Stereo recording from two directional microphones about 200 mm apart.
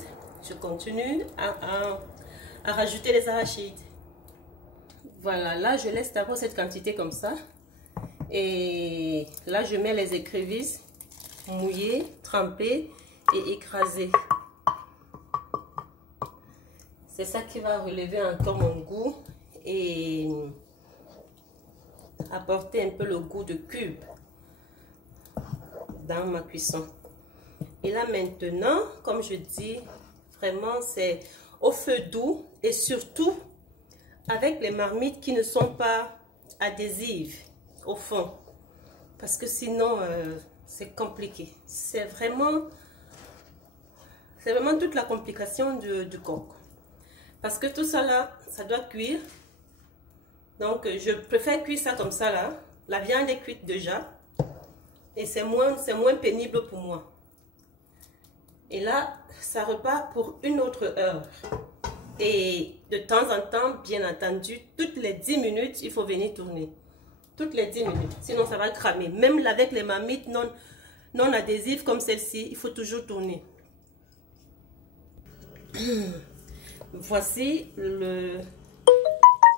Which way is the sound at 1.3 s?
55° right (ahead or behind).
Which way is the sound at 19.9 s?
50° right (ahead or behind).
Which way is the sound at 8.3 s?
50° right (ahead or behind).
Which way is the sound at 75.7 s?
60° right (ahead or behind).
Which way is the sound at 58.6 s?
55° right (ahead or behind).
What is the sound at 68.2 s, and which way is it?
A woman's voice, 55° right (ahead or behind).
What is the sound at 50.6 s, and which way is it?
Speech, 55° right (ahead or behind).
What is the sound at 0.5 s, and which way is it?
Chopping, 55° right (ahead or behind).